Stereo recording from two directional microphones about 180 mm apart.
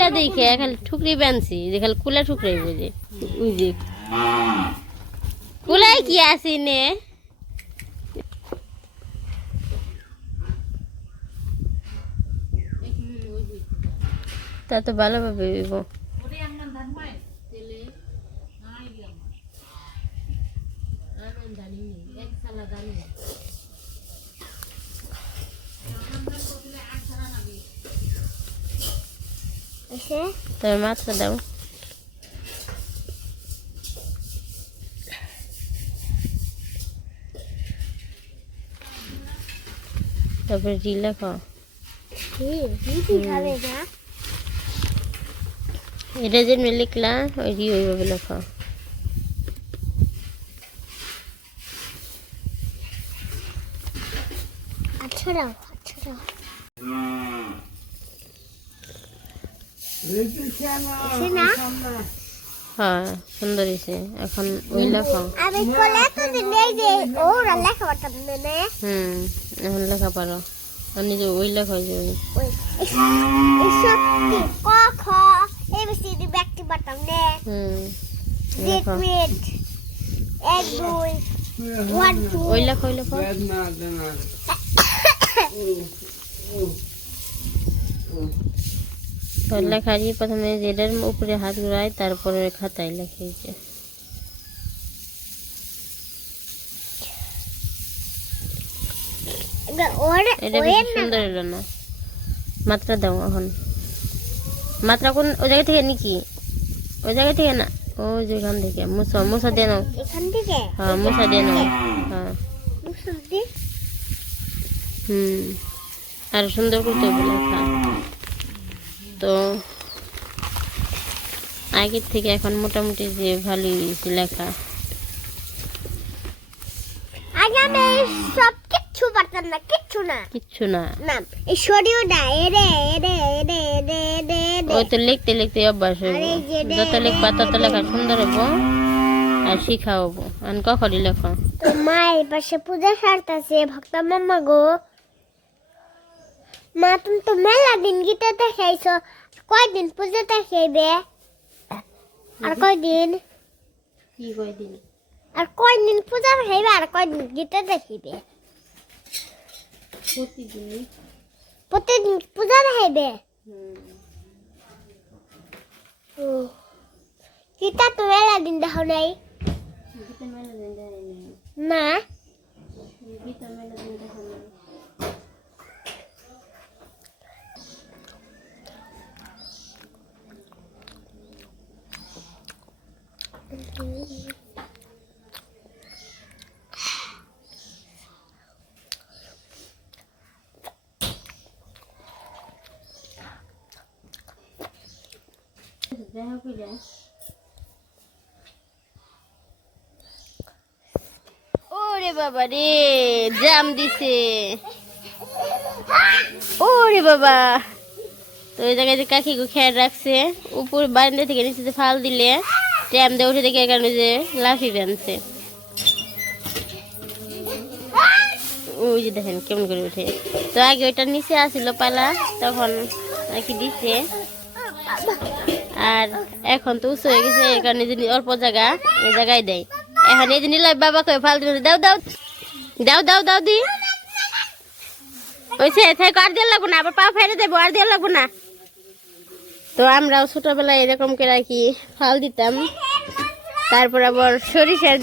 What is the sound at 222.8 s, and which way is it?
Music, 10° right (ahead or behind).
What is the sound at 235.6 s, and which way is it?
A woman's voice, centre (ahead or behind).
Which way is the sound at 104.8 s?
10° right (ahead or behind).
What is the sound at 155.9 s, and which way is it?
A child's voice, 5° left (ahead or behind).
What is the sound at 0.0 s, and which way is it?
A woman's voice, 10° left (ahead or behind).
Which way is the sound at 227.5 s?
Centre (ahead or behind).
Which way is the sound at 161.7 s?
Centre (ahead or behind).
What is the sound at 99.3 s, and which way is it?
Speech, centre (ahead or behind).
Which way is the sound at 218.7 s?
10° right (ahead or behind).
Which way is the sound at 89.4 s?
5° right (ahead or behind).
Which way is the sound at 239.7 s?
15° right (ahead or behind).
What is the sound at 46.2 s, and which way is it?
Speech, centre (ahead or behind).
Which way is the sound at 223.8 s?
10° right (ahead or behind).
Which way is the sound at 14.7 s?
15° right (ahead or behind).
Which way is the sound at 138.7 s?
50° right (ahead or behind).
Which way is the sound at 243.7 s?
15° right (ahead or behind).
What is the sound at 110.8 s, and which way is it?
Speech, 10° right (ahead or behind).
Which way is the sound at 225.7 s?
5° right (ahead or behind).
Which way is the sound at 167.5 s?
5° right (ahead or behind).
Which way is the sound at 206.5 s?
10° right (ahead or behind).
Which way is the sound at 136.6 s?
Centre (ahead or behind).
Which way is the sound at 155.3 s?
10° left (ahead or behind).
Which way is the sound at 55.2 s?
25° right (ahead or behind).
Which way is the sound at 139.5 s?
10° right (ahead or behind).